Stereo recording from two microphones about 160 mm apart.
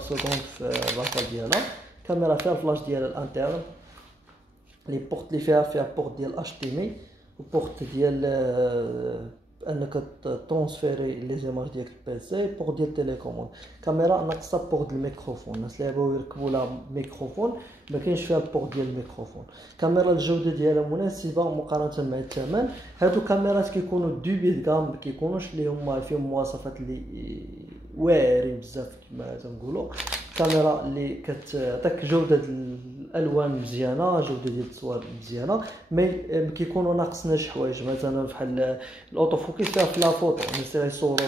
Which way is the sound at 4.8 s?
25° right (ahead or behind).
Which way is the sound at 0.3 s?
10° right (ahead or behind).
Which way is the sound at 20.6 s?
20° right (ahead or behind).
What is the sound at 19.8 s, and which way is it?
Speech, 25° right (ahead or behind).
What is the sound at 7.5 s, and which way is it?
Speech, 20° right (ahead or behind).